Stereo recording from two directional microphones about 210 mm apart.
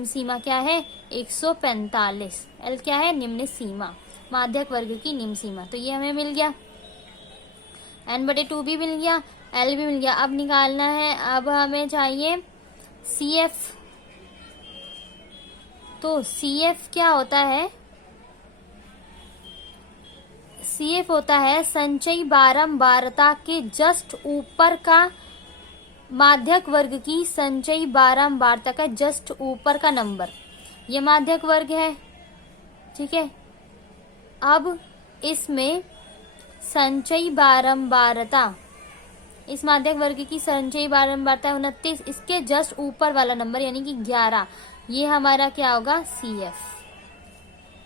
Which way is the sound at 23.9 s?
20° left (ahead or behind).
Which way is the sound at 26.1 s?
25° left (ahead or behind).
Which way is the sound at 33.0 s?
20° left (ahead or behind).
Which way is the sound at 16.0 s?
20° left (ahead or behind).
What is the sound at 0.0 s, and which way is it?
A woman's voice, 25° left (ahead or behind).